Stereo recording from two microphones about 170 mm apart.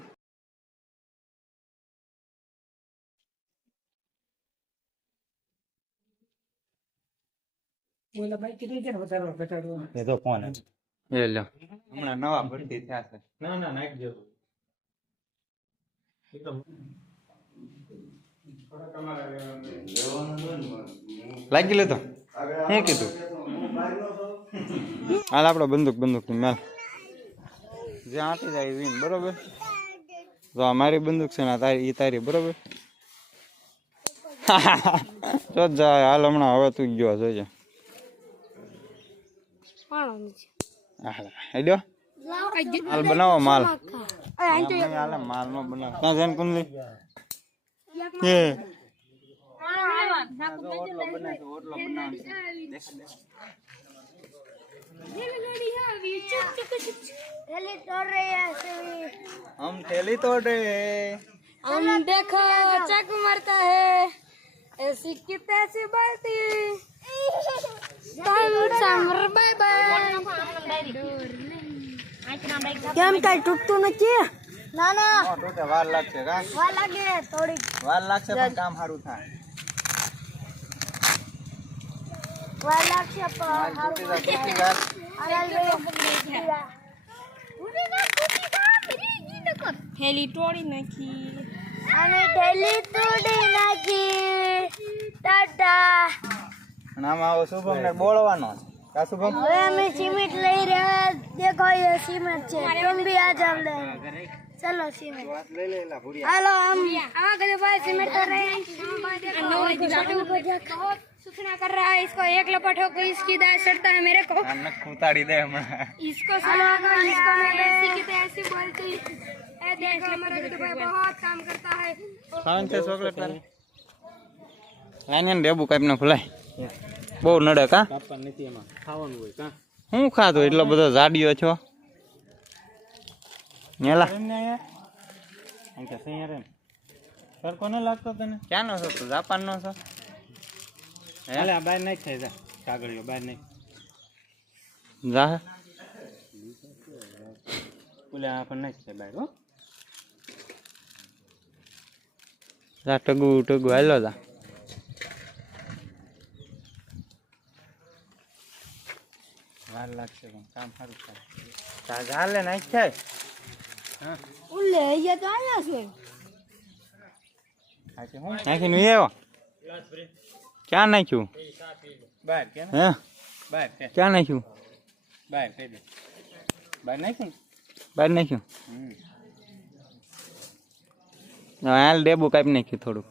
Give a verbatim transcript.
એ તો કોણ એ લ્યો હમણાં નવા ભરતી થયા છે. ના ના નાખજો એ તો લાગી લે તો શું કીધું હાલ આપડે બંદૂક બંદૂક ની માલ જ્યાં આટી જાય વિન બરોબર. તો આ મારી બંદૂક છે ને તારી ઈ તારી બરોબર. તો જાય હાલ હમણાં હવે તું ગયો જોજે. હાલ બનાવો માલ માલ નો બનાવ ક્યાં છે કુંડલી हम थैली तोड़ रहे हैं हम देखो चक मरता है ऐसी की तैसी बाती समर बाय बाय કેમ કઈ તૂટતું નથી? ના ના તૂટે વાર લાગશે કા વાર લાગે થોડી વાર લાગશે પણ કામ સારું થાય. વાર લાગશે પણ સારું તૂટી જાય. થેલી તોડી નાખી અને થેલી તોડી નાખી. ટાટા નામ આવો શુભમ ને બોલવાનો કા શુભમ. હવે અમે સિમેન્ટ લઈ રહ્યા દેખો ये સિમેન્ટ છે तुम भी आ जाओ ले चलो સિમેન્ટ ले ले ला भूरिया हेलो हम आवा के भाई सिमेंट कर रहे हैं. नो छोटू को देखो सूचना कर रहा है इसको एक लपट हो गई इसकी दाय सड़ता है मेरे को हमने उतारी दे हमारा इसको हेलो इसको मैं ऐसी की ऐसी बोलती ए देखो हमारा तो भाई बहुत काम करता है. कौन से चॉकलेट पर લાઈન ડેબુ કાપને ખુલાય બહુ નડે કા કાપવાનું નથી એમાં ખાવાનું હોય કા. હું ખાતો એટલો બધો જાડિયો છો નેલા એમને આયા કે સૈયા રે સર કોને લાગતો તને ક્યાંનો છો તું? જાપાનનો છો? હાલે આ બહાર નાખ થઈ જા કાગળિયો બહાર નાખ જા ઓલે આ પણ નાખ છે બહાર હો જા ટગુ ટગુ હાલો જા. વાર લાગશે પણ કામ સારું થાય. ચાલે નાખ થાય હા ઓલે અહીંયા તો આયા છે આકે હું નાખીને આવ્યો ક્યાં નાખ્યું? બહાર કે હે બહાર કે ક્યાં નાખ્યું? બહાર કહી દે બહાર નાખ્યું બહાર નાખ્યું હમ હાલ ડેબુ કાપી નાખ્યું થોડું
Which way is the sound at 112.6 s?
45° right (ahead or behind).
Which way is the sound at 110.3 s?
80° right.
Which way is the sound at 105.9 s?
Centre (ahead or behind).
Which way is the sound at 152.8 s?
10° right (ahead or behind).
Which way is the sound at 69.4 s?
65° left (ahead or behind).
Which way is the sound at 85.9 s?
5° right (ahead or behind).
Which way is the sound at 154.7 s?
65° left (ahead or behind).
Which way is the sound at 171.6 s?
85° right.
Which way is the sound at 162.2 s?
5° left (ahead or behind).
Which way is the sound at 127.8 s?
35° right (ahead or behind).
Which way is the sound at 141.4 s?
55° left (ahead or behind).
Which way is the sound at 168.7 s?
20° right (ahead or behind).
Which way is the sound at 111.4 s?
35° right (ahead or behind).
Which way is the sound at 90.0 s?
40° right (ahead or behind).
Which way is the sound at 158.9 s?
15° left (ahead or behind).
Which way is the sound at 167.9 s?
20° right (ahead or behind).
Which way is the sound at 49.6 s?
90° right.